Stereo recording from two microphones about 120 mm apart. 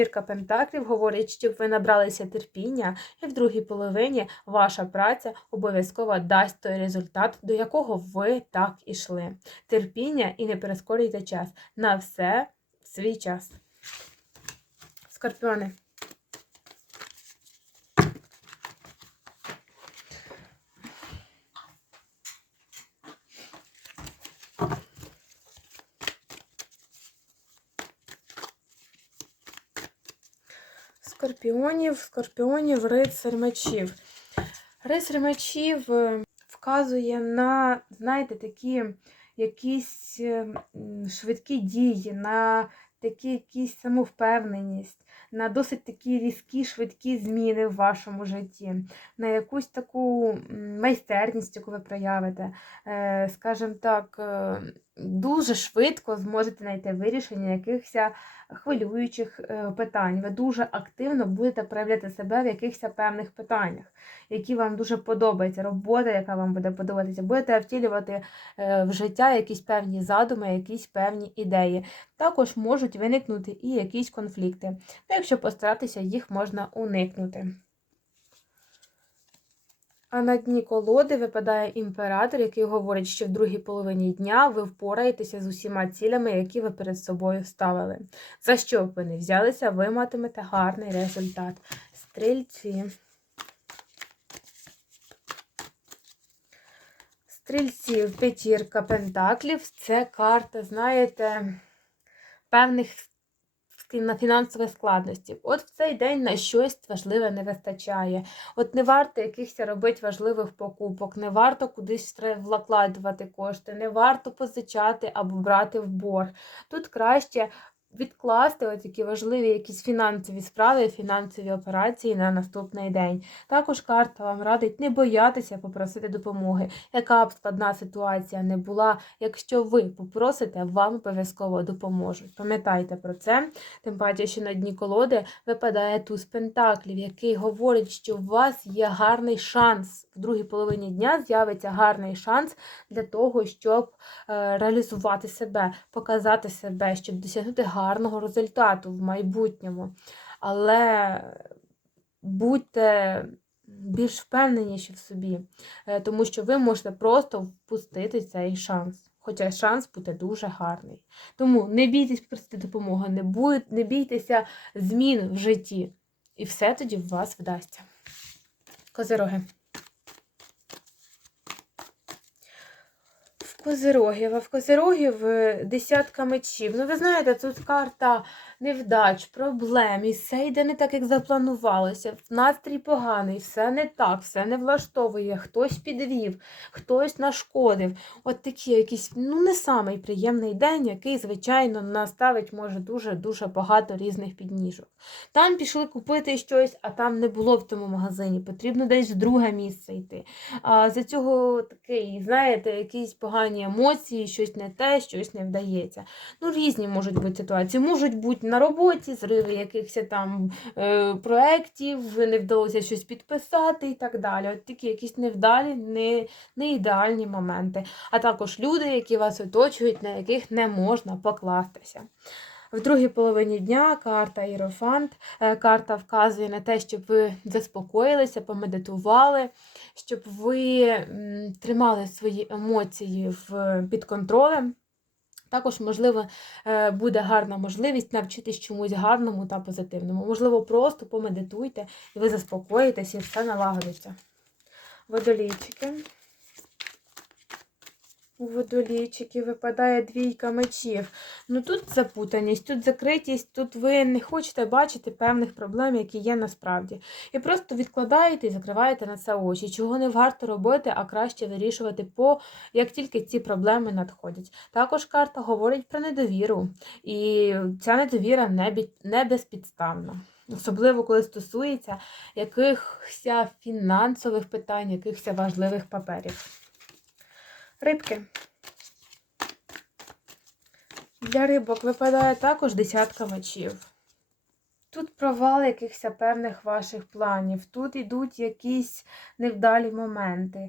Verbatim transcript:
Зірка Пентаклів говорить, щоб ви набралися терпіння, і в другій половині ваша праця обов'язково дасть той результат, до якого ви так ішли. Терпіння і не перескорюйте час. На все свій час. Скорпіони. Скорпіонів, скорпіонів, рицар мечів. Рицар мечів вказує на, знаєте, такі якісь швидкі дії, на такі якісь самовпевненість, на досить такі різкі, швидкі зміни в вашому житті, на якусь таку майстерність, яку ви проявите, скажімо так, дуже швидко зможете знайти вирішення якихось хвилюючих питань. Ви дуже активно будете проявляти себе в якихось певних питаннях, які вам дуже подобаються, робота, яка вам буде подобатися. Будете втілювати в життя якісь певні задуми, якісь певні ідеї. Також можуть виникнути і якісь конфлікти. Ну, якщо постаратися, їх можна уникнути. А на дні колоди випадає імператор, який говорить, що в другій половині дня ви впораєтеся з усіма цілями, які ви перед собою ставили. За що б ви не взялися, ви матимете гарний результат. Стрільці. Стрільців, п'ятірка пентаклів – це карта, знаєте, певних на фінансових складностей. От в цей день на щось важливе не вистачає. От не варто якихось робити важливих покупок, не варто кудись вкладувати кошти, не варто позичати або брати в борг. Тут краще відкласти от такі важливі якісь фінансові справи, фінансові операції на наступний день. Також карта вам радить не боятися попросити допомоги. Яка б складна ситуація не була, якщо ви попросите, вам обов'язково допоможуть. Пам'ятайте про це. Тим паче, що на дні колоди випадає туз пентаклів, який говорить, що у вас є гарний шанс. В другій половині дня з'явиться гарний шанс для того, щоб е, реалізувати себе, показати себе, щоб досягнути гарного результату в майбутньому. Але будьте більш впевненіші в собі, тому що ви можете просто впустити цей шанс. Хоча шанс буде дуже гарний. Тому не бійтесь просити допомоги, не, будь, не бійтеся змін в житті. І все тоді в вас вдасться. Козироги. Козирогів. А в Козирогів десятка мечів. Ну, ви знаєте, тут карта невдач, проблем, і все йде не так, як запланувалося. Настрій поганий, все не так, все не влаштовує, хтось підвів, хтось нашкодив. От такий якийсь, ну, не самий приємний день, який, звичайно, наставить, може, дуже-дуже багато різних підніжок. Там пішли купити щось, а там не було в тому магазині. Потрібно десь в друге місце йти. А за цього такий, знаєте, якісь погані емоції, щось не те, щось не вдається. Ну, різні можуть бути ситуації. Можуть бути на роботі, зриви якихось там е, проєктів, не вдалося щось підписати і так далі. От такі якісь невдалі, не, не ідеальні моменти. А також люди, які вас оточують, на яких не можна покластися. В другій половині дня карта Іерофант. Карта вказує на те, щоб ви заспокоїлися, помедитували, щоб ви тримали свої емоції під контролем. Також, можливо, буде гарна можливість навчитись чомусь гарному та позитивному. Можливо, просто помедитуйте, і ви заспокоїтесь, і все налагодиться. Водолійчики. У водолійчиків випадає двійка мечів. Ну тут запутаність, тут закритість, тут ви не хочете бачити певних проблем, які є насправді. І просто відкладаєте і закриваєте на це очі. Чого не варто робити, а краще вирішувати, по, як тільки ці проблеми надходять. Також карта говорить про недовіру. І ця недовіра не, бі, не безпідставна. Особливо, коли стосується якихось фінансових питань, якихось важливих паперів. Рибки. Для рибок випадає також десятка мечів. Тут провал якихось певних ваших планів, тут йдуть якісь невдалі моменти.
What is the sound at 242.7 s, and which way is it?
Speech, 35° left (ahead or behind).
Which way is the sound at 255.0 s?
60° left (ahead or behind).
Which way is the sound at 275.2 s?
10° left (ahead or behind).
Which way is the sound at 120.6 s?
50° left (ahead or behind).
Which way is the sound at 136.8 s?
50° left (ahead or behind).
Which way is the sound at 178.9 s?
30° left (ahead or behind).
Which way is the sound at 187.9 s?
45° left (ahead or behind).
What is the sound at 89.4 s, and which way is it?
Speech, 25° left (ahead or behind).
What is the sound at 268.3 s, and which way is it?
Speech, 55° left (ahead or behind).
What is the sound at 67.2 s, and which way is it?
Speech, 20° left (ahead or behind).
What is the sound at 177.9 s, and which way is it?
Speech, 30° left (ahead or behind).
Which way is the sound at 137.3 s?
35° left (ahead or behind).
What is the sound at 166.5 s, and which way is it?
Speech, 60° left (ahead or behind).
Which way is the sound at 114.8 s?
45° left (ahead or behind).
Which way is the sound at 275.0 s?
35° left (ahead or behind).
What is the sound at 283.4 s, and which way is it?
Speech, 45° left (ahead or behind).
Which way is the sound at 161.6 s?
90° left.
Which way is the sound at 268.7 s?
35° left (ahead or behind).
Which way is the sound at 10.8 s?
40° left (ahead or behind).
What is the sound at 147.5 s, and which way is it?
Speech, 35° left (ahead or behind).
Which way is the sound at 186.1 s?
25° left (ahead or behind).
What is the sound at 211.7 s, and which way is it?
Speech, 35° left (ahead or behind).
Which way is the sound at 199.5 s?
55° left (ahead or behind).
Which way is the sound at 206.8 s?
40° left (ahead or behind).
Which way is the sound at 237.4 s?
65° left (ahead or behind).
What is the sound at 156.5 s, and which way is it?
A woman's voice, 35° left (ahead or behind).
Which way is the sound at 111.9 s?
65° left (ahead or behind).